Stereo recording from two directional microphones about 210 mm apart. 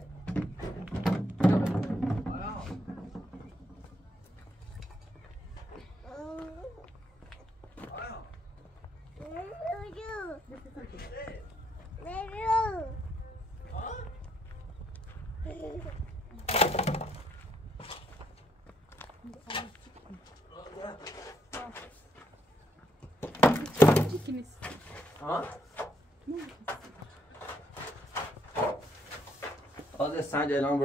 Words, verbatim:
Ha? Hadi sen de lan.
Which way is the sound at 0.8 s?
Centre (ahead or behind).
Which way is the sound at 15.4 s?
10° left (ahead or behind).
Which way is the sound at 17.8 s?
25° left (ahead or behind).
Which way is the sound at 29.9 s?
10° left (ahead or behind).